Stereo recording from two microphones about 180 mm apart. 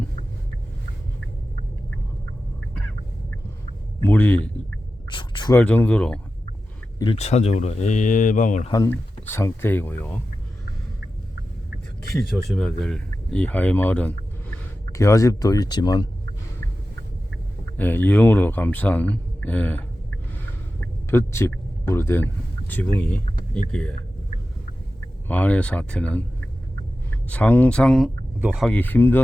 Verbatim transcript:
물이 축축할 정도로 일 차적으로 예방을 한 상태이고요. 특히 조심해야 될 이 하회마을은 개화집도 있지만 예, 이용으로 감싼 예, 볏집으로 된 지붕이 있기에 만해 사태는 상상도 하기 힘든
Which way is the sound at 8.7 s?
15° left (ahead or behind).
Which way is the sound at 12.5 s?
5° left (ahead or behind).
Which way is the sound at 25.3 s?
10° left (ahead or behind).